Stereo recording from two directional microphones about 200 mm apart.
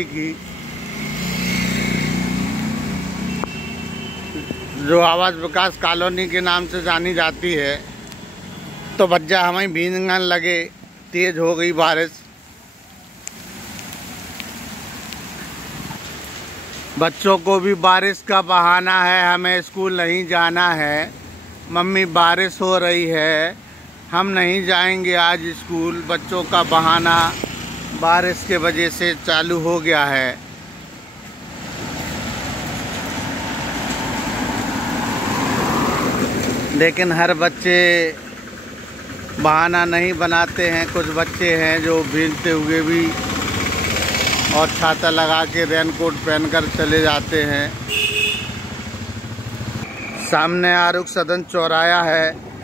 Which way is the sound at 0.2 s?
10° left (ahead or behind).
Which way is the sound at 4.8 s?
10° left (ahead or behind).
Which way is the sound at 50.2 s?
10° left (ahead or behind).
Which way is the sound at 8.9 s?
5° left (ahead or behind).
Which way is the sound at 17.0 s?
10° left (ahead or behind).